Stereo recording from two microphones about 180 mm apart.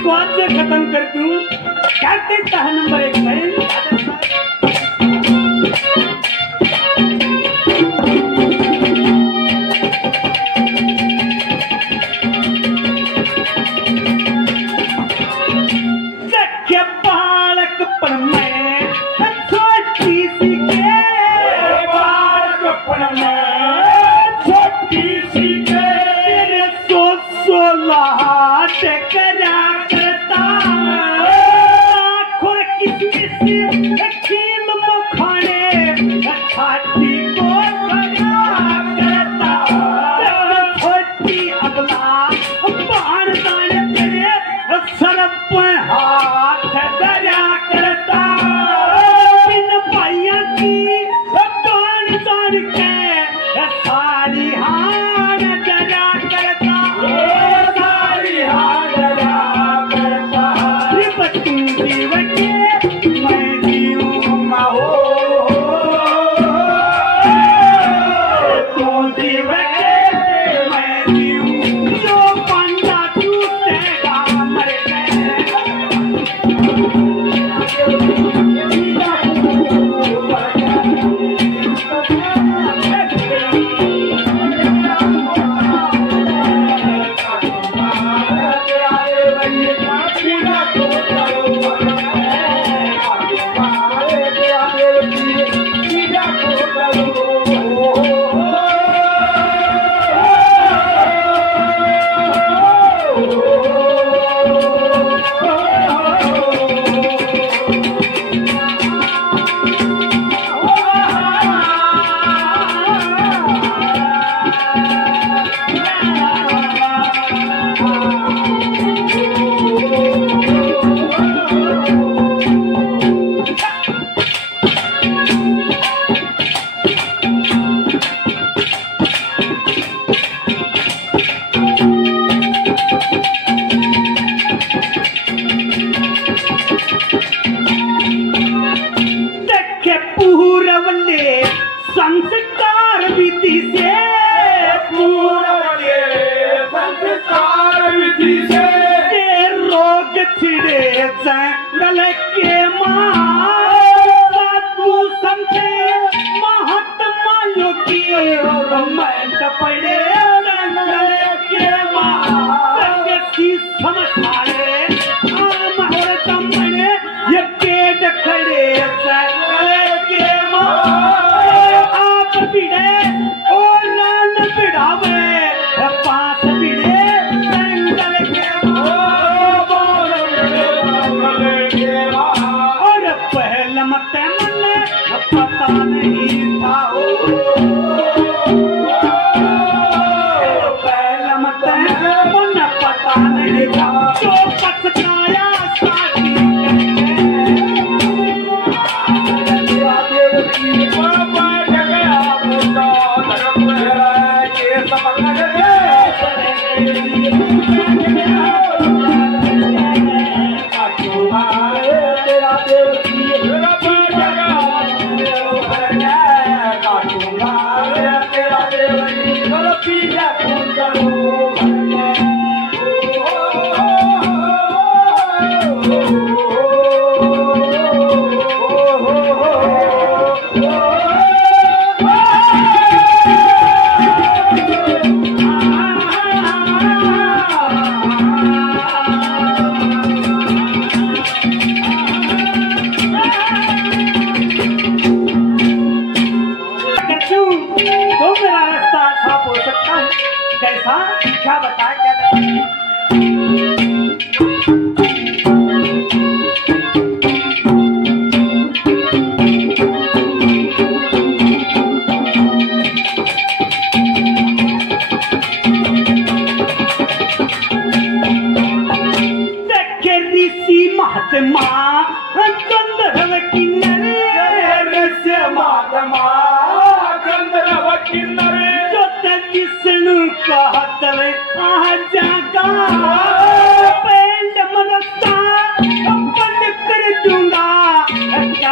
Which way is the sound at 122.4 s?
25° left (ahead or behind).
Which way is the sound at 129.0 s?
25° left (ahead or behind).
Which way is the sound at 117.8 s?
25° left (ahead or behind).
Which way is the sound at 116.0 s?
25° left (ahead or behind).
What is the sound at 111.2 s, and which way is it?
Music, 25° left (ahead or behind).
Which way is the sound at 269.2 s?
25° left (ahead or behind).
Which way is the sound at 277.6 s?
25° left (ahead or behind).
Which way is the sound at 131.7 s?
25° left (ahead or behind).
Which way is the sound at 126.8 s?
25° left (ahead or behind).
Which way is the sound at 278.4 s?
25° left (ahead or behind).